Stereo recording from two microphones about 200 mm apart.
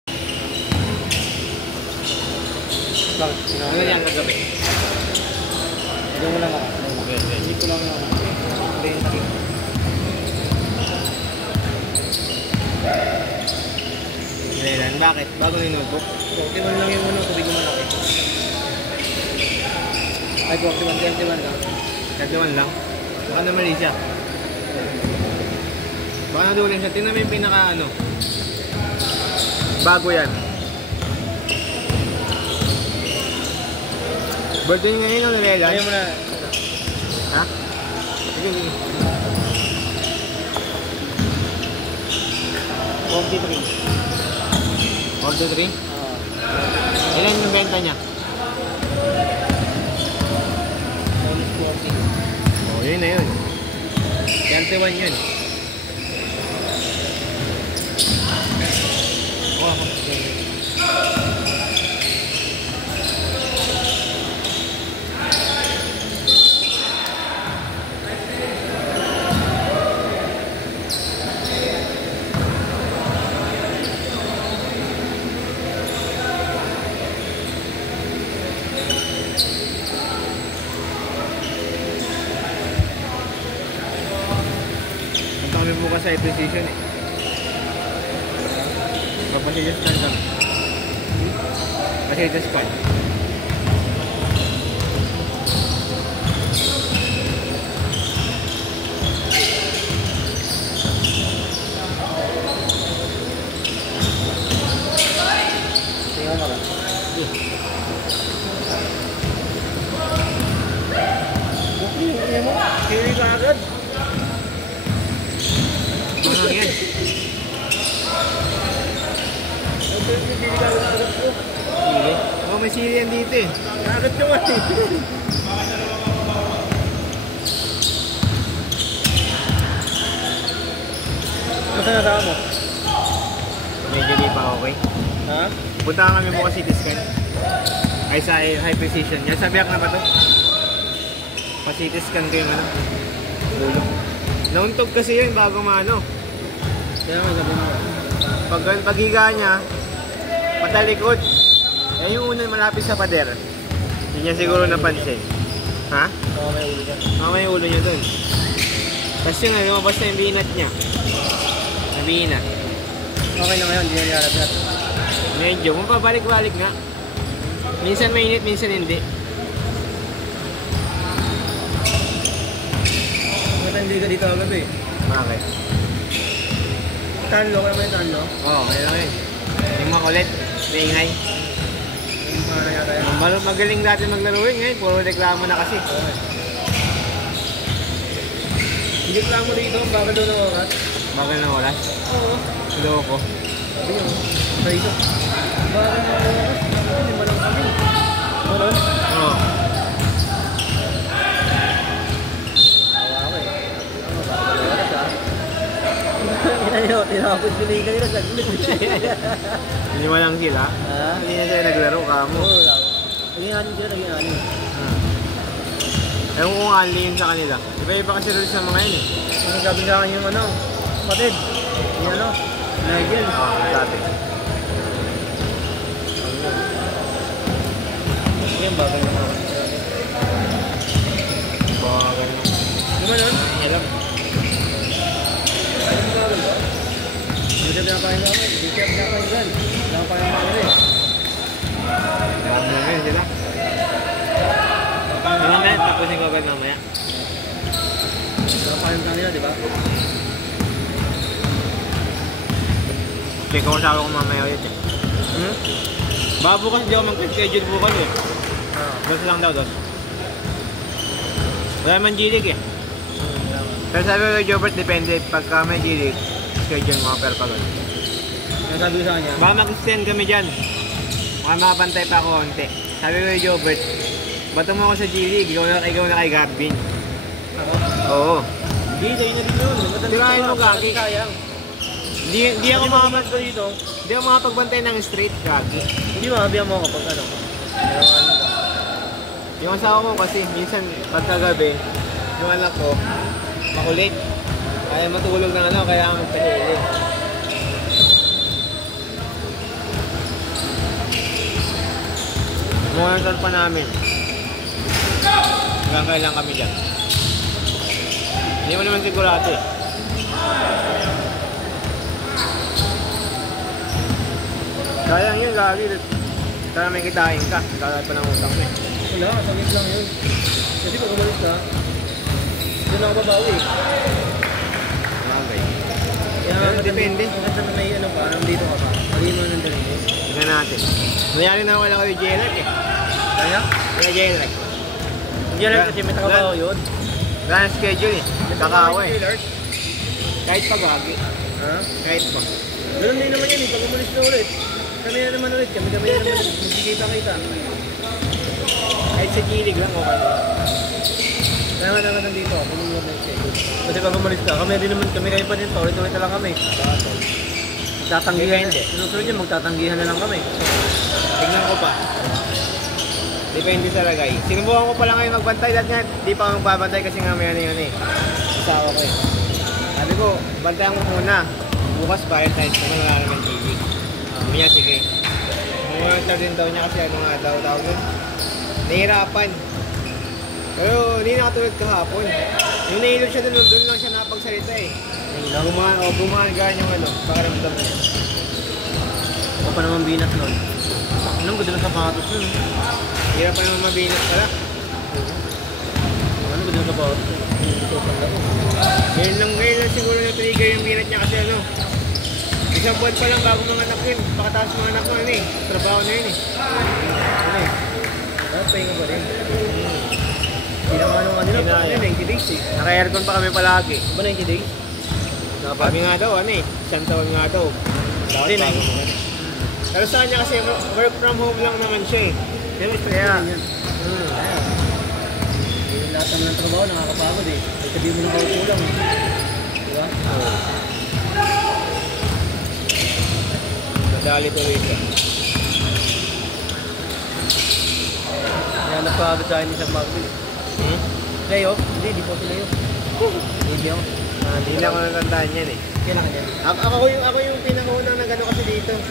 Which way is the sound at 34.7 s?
25° left (ahead or behind).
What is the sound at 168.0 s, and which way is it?
Speech, 30° left (ahead or behind).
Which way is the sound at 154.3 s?
Centre (ahead or behind).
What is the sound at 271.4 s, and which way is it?
Speech, 45° right (ahead or behind).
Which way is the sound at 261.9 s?
30° left (ahead or behind).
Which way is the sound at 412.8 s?
10° right (ahead or behind).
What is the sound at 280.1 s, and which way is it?
Speech, 20° left (ahead or behind).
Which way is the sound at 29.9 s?
15° right (ahead or behind).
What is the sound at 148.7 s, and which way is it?
Speech, 20° right (ahead or behind).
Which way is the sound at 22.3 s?
45° right (ahead or behind).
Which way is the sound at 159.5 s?
30° left (ahead or behind).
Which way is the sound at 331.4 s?
35° left (ahead or behind).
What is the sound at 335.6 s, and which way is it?
Speech, centre (ahead or behind).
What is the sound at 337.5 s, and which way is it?
Speech, 5° left (ahead or behind).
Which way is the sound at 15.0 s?
40° right (ahead or behind).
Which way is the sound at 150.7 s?
20° right (ahead or behind).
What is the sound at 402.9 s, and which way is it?
Speech, 45° right (ahead or behind).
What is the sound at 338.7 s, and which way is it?
Speech, 20° right (ahead or behind).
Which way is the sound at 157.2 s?
25° left (ahead or behind).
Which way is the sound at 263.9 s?
5° left (ahead or behind).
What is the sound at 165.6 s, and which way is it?
Speech, 30° left (ahead or behind).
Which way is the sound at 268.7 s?
60° right (ahead or behind).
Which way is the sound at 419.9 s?
35° left (ahead or behind).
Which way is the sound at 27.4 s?
50° right (ahead or behind).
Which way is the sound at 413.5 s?
5° left (ahead or behind).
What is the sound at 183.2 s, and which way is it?
Speech, 50° right (ahead or behind).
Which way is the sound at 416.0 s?
30° left (ahead or behind).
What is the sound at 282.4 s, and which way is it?
Speech, 35° left (ahead or behind).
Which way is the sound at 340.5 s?
40° right (ahead or behind).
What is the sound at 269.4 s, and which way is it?
Speech, 40° right (ahead or behind).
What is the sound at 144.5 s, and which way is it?
Speech, 45° right (ahead or behind).